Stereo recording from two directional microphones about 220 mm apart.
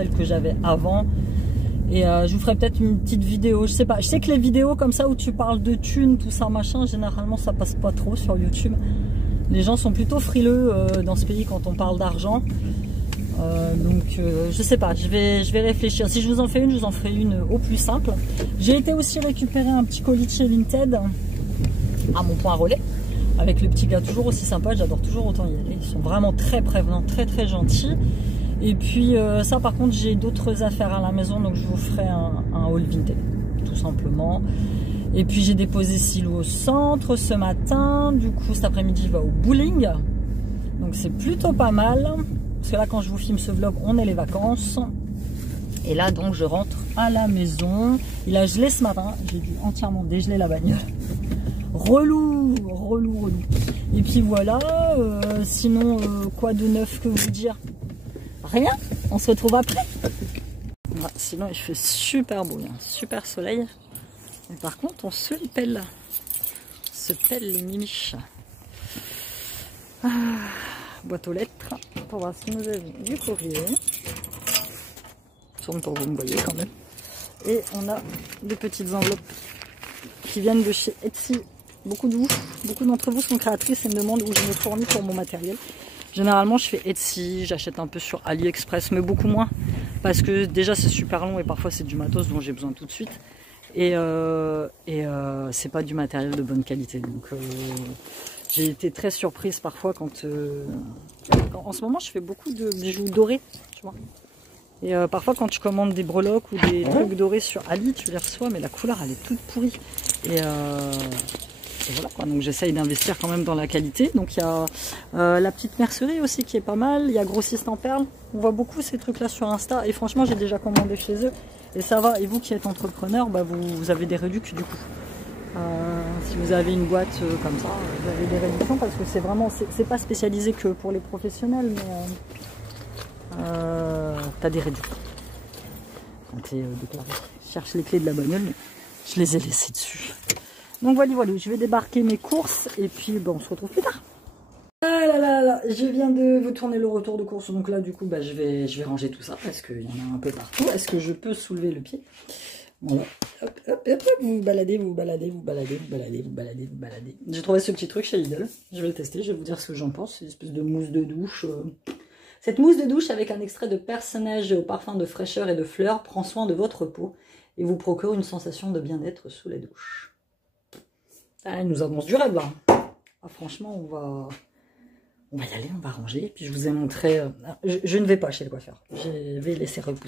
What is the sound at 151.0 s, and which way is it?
Speech, 15° right (ahead or behind).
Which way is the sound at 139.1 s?
Centre (ahead or behind).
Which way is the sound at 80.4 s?
10° right (ahead or behind).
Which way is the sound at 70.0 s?
5° left (ahead or behind).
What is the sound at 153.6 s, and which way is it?
Speech, 40° right (ahead or behind).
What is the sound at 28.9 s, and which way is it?
Speech, 5° right (ahead or behind).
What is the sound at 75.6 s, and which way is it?
Speech, 5° right (ahead or behind).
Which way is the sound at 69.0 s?
5° left (ahead or behind).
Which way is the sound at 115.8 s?
Centre (ahead or behind).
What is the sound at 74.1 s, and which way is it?
Keys jangling, 25° left (ahead or behind).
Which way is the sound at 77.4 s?
10° left (ahead or behind).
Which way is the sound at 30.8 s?
5° right (ahead or behind).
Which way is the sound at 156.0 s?
20° right (ahead or behind).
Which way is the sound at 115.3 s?
15° left (ahead or behind).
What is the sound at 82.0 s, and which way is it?
Speech, centre (ahead or behind).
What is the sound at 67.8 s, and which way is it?
Speech, 5° left (ahead or behind).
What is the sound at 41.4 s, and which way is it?
Speech, 5° right (ahead or behind).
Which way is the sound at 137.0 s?
5° left (ahead or behind).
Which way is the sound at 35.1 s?
5° right (ahead or behind).